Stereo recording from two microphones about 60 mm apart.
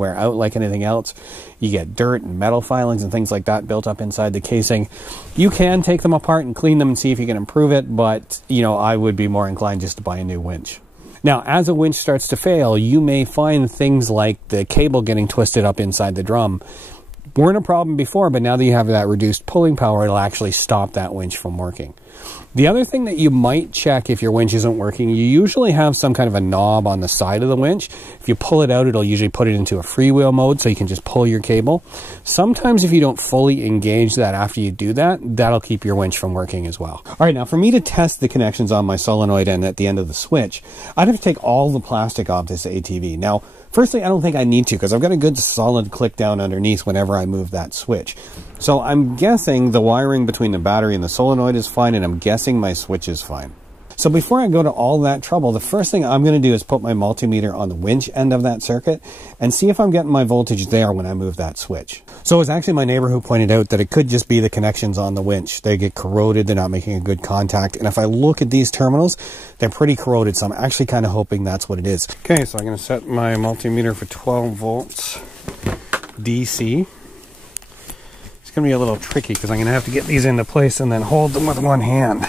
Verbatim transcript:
wear out like anything else. You get dirt and metal filings and things like that built up inside the casing. You can take them apart and clean them and see if you can improve it, but, you know, I would be more inclined just to buy a new winch. Now, as a winch starts to fail, you may find things like the cable getting twisted up inside the drum. Weren't a problem before, but now that you have that reduced pulling power, it'll actually stop that winch from working. The other thing that you might check if your winch isn't working, you usually have some kind of a knob on the side of the winch. If you pull it out, it'll usually put it into a freewheel mode so you can just pull your cable. Sometimes if you don't fully engage that after you do that, that'll keep your winch from working as well. All right, now for me to test the connections on my solenoid and at the end of the switch, I'd have to take all the plastic off this A T V. Now, firstly, I don't think I need to because I've got a good solid click down underneath whenever I move that switch. So I'm guessing the wiring between the battery and the solenoid is fine, and I'm guessing my switch is fine. So before I go to all that trouble, the first thing I'm going to do is put my multimeter on the winch end of that circuit and see if I'm getting my voltage there when I move that switch. So it was actually my neighbor who pointed out that it could just be the connections on the winch. They get corroded, they're not making a good contact, and if I look at these terminals, they're pretty corroded, so I'm actually kind of hoping that's what it is. Okay, so I'm going to set my multimeter for twelve volts D C. It's going to be a little tricky because I'm going to have to get these into place and then hold them with one hand.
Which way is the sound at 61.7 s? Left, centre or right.
Right.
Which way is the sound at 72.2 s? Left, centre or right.
Centre.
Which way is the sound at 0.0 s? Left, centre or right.
Right.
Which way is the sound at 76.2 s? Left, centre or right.
Centre.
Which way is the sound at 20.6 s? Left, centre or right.
Right.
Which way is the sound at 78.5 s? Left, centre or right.
Centre.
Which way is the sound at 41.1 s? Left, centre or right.
Right.